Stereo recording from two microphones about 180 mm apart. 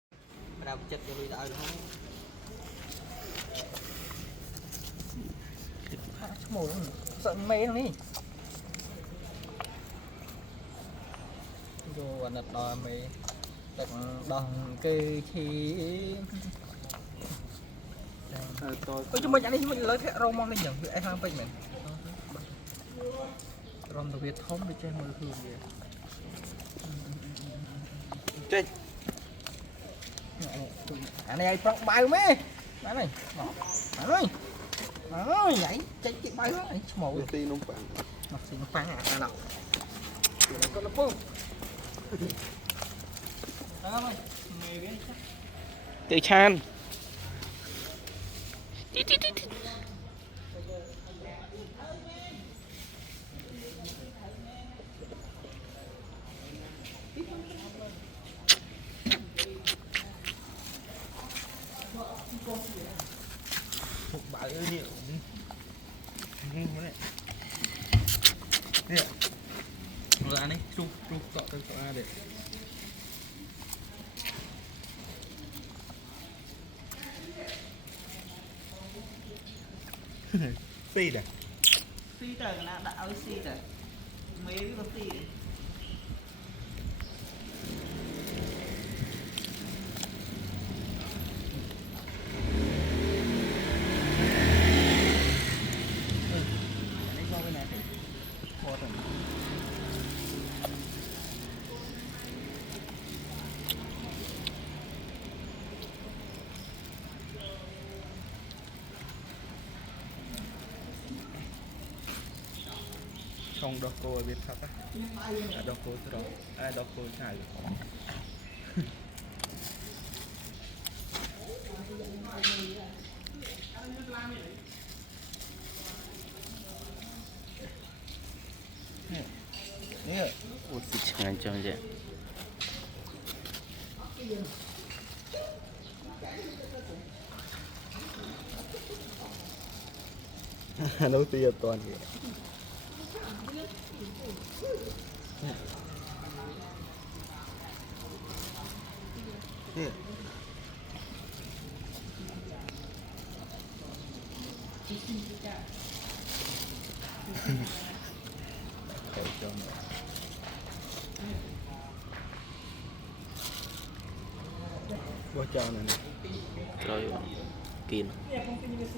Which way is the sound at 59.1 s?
5° left (ahead or behind).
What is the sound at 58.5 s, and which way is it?
Vehicle, 5° left (ahead or behind).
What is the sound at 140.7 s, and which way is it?
Speech, 35° left (ahead or behind).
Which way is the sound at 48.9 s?
10° left (ahead or behind).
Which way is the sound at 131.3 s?
5° left (ahead or behind).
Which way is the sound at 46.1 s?
5° left (ahead or behind).